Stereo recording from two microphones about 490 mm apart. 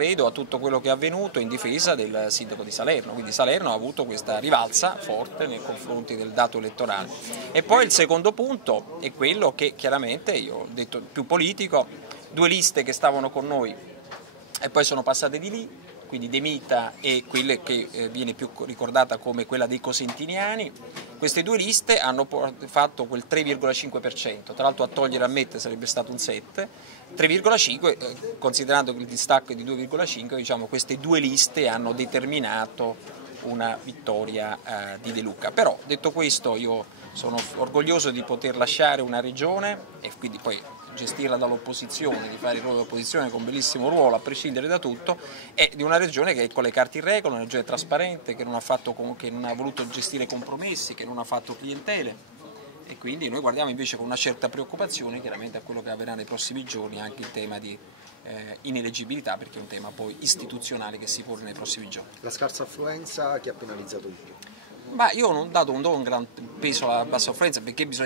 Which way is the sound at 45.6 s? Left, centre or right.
Right.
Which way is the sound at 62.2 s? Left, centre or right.
Right.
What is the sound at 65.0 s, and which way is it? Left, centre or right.
A man's voice, right.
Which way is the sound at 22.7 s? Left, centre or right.
Right.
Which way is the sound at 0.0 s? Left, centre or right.
Right.